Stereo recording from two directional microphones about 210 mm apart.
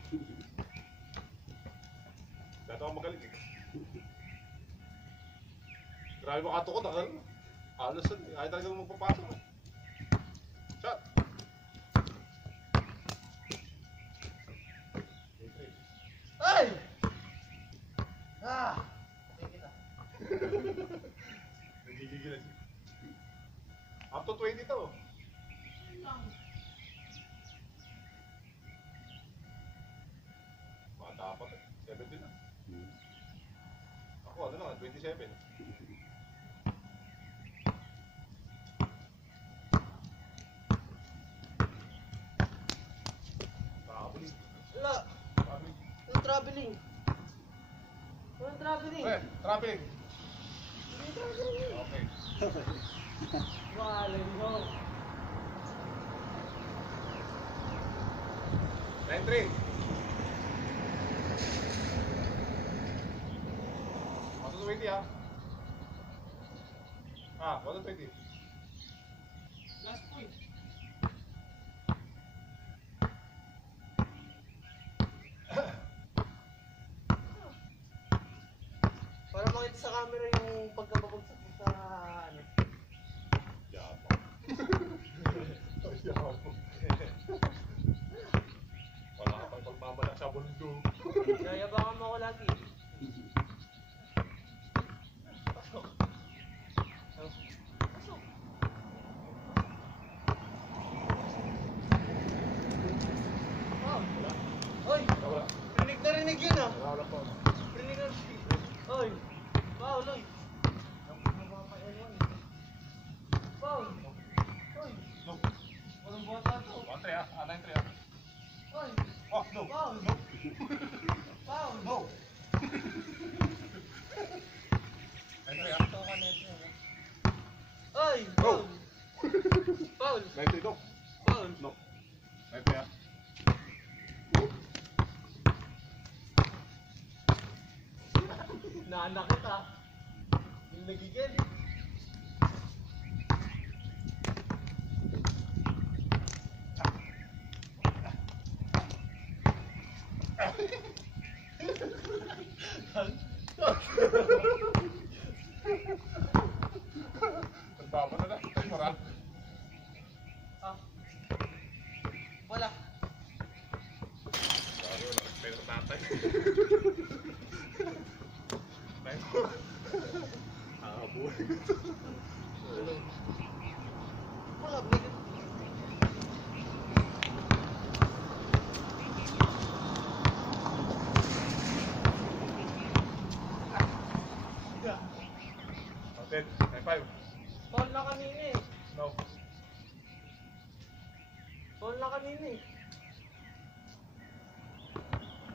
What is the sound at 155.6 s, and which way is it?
Fireworks, 10° right (ahead or behind).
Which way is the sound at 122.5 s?
5° left (ahead or behind).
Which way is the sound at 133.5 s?
10° right (ahead or behind).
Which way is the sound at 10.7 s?
45° left (ahead or behind).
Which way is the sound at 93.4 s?
5° left (ahead or behind).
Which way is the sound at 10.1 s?
45° left (ahead or behind).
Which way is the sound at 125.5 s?
15° left (ahead or behind).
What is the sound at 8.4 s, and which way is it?
A man's voice, centre (ahead or behind).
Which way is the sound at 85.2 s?
5° left (ahead or behind).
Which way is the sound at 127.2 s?
15° left (ahead or behind).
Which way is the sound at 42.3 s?
Centre (ahead or behind).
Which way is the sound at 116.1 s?
5° left (ahead or behind).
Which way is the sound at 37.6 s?
40° left (ahead or behind).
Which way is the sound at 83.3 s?
10° left (ahead or behind).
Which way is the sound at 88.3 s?
15° left (ahead or behind).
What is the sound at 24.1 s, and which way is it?
Speech, centre (ahead or behind).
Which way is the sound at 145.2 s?
10° left (ahead or behind).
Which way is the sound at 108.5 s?
20° left (ahead or behind).